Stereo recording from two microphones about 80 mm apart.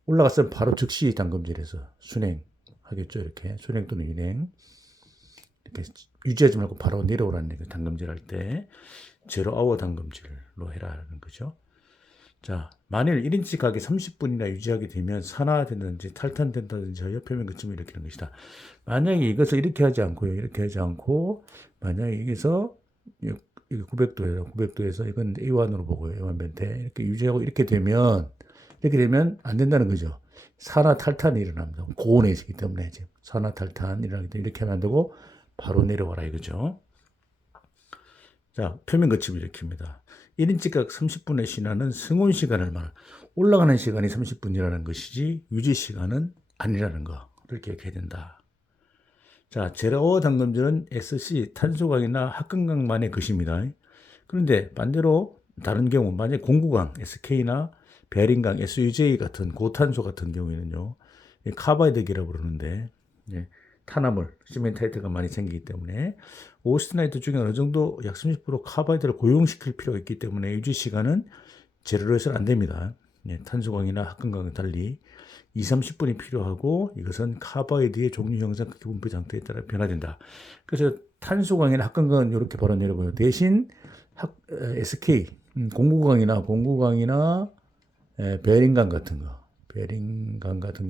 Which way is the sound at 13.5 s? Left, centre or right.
Left.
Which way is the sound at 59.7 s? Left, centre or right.
Left.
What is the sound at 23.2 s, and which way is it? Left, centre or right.
Speech, right.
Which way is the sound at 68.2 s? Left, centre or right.
Left.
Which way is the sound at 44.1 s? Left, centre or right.
Right.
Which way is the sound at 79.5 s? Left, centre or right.
Left.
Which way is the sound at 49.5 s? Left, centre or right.
Centre.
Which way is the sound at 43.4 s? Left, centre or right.
Right.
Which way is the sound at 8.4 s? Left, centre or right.
Centre.